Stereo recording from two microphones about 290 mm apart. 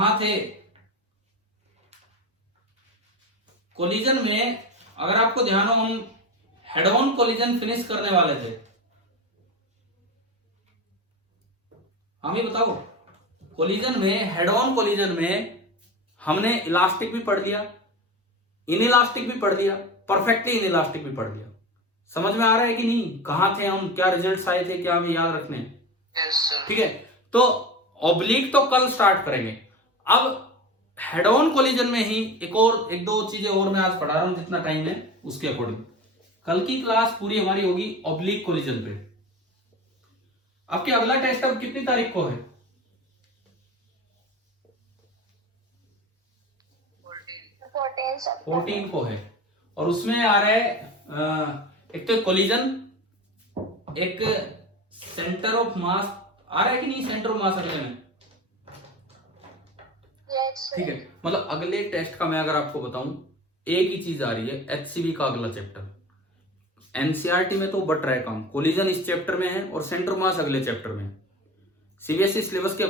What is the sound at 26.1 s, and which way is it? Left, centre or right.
Speech, centre.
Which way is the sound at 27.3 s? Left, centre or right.
Centre.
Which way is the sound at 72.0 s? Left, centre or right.
Centre.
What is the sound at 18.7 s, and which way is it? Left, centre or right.
Speech, centre.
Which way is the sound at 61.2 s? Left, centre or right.
Centre.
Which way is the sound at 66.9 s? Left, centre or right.
Centre.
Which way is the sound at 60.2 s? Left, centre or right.
Centre.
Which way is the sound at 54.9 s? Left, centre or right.
Centre.